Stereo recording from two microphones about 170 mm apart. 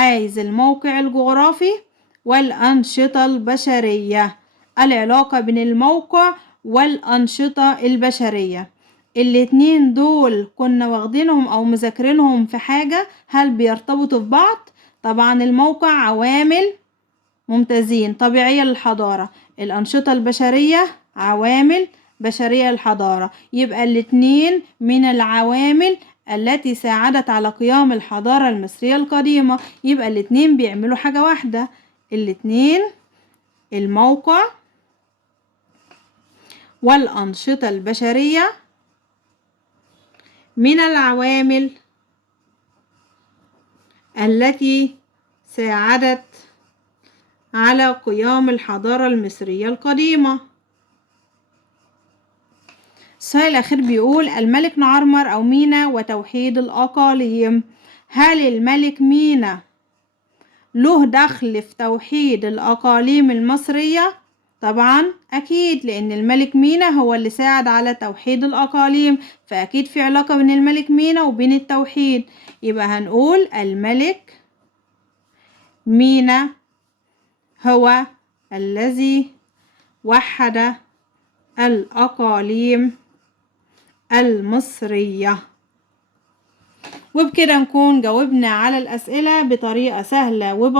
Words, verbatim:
عايز الموقع الجغرافي والأنشطة البشرية، العلاقة بين الموقع والأنشطة البشرية. الاتنين دول كنا واخدينهم أو مذاكرينهم في حاجة، هل بيرتبطوا في بعض؟ طبعا الموقع عوامل ممتازين طبيعية للحضارة، الأنشطة البشرية عوامل بشرية للحضارة، يبقى الاتنين من العوامل التي ساعدت على قيام الحضارة المصرية القديمة، يبقى الاتنين بيعملوا حاجة واحدة، الاتنين الموقع والأنشطة البشرية من العوامل التي ساعدت على قيام الحضارة المصرية القديمة. السؤال الأخير بيقول الملك نعرمر أو مينا وتوحيد الأقاليم. هل الملك مينا له دخل في توحيد الأقاليم المصرية؟ طبعا أكيد، لأن الملك مينا هو اللي ساعد على توحيد الأقاليم، فأكيد في علاقة بين الملك مينا وبين التوحيد، يبقى هنقول الملك مينا هو الذي وحد الأقاليم المصرية. وبكده نكون جاوبنا على الأسئلة بطريقة سهلة وبسيطة.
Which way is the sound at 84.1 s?
65° left (ahead or behind).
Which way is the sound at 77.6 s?
65° left (ahead or behind).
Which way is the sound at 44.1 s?
75° left (ahead or behind).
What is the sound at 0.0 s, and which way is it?
Speech, 60° left (ahead or behind).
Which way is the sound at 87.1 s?
55° left (ahead or behind).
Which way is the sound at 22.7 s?
55° left (ahead or behind).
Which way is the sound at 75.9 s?
65° left (ahead or behind).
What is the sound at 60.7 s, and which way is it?
Speech, 60° left (ahead or behind).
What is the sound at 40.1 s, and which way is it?
Speech, 75° left (ahead or behind).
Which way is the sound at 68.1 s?
60° left (ahead or behind).